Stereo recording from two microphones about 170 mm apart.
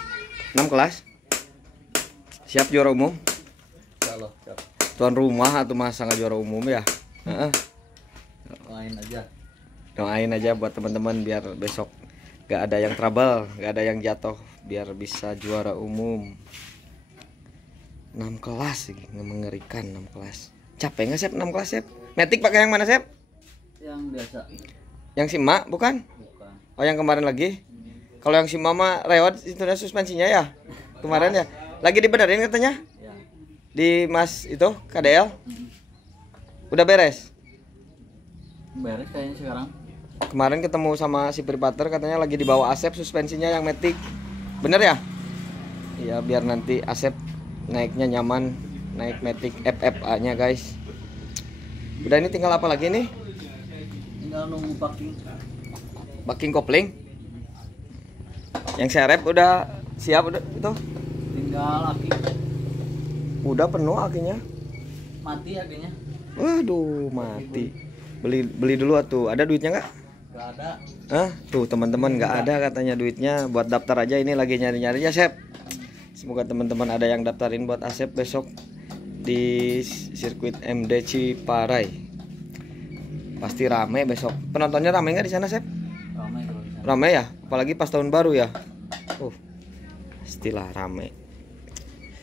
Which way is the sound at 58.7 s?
Centre (ahead or behind).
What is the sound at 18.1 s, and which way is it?
Speech, 5° right (ahead or behind).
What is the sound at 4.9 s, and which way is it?
Speech, centre (ahead or behind).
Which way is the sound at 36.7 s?
5° left (ahead or behind).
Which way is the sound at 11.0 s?
Centre (ahead or behind).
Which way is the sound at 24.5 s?
Centre (ahead or behind).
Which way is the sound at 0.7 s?
5° right (ahead or behind).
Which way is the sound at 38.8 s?
30° right (ahead or behind).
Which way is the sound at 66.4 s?
5° right (ahead or behind).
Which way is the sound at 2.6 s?
Centre (ahead or behind).